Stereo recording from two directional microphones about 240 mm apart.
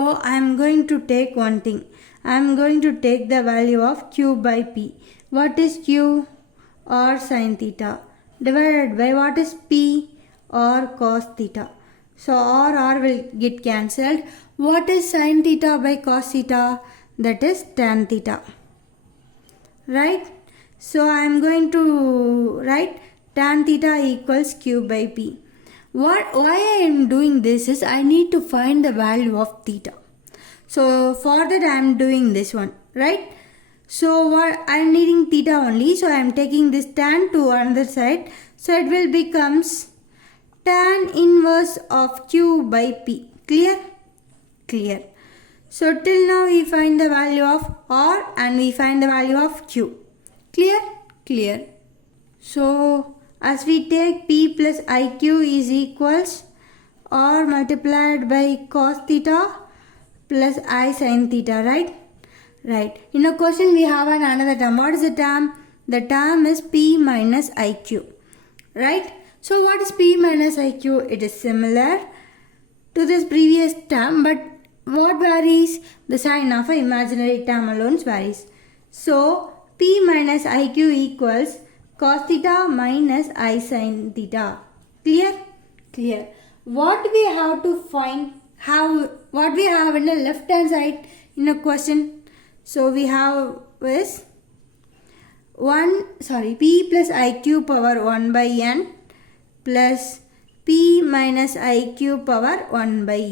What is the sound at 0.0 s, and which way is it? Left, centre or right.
A woman's voice, left.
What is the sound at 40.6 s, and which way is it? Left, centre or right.
Speech, left.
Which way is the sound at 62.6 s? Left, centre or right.
Left.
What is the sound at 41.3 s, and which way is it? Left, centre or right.
A woman's voice, left.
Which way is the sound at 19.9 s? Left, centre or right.
Left.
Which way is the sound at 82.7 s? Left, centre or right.
Left.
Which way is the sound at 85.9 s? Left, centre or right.
Left.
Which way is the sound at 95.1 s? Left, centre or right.
Left.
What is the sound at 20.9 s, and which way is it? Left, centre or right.
A woman's voice, left.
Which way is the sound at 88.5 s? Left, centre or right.
Left.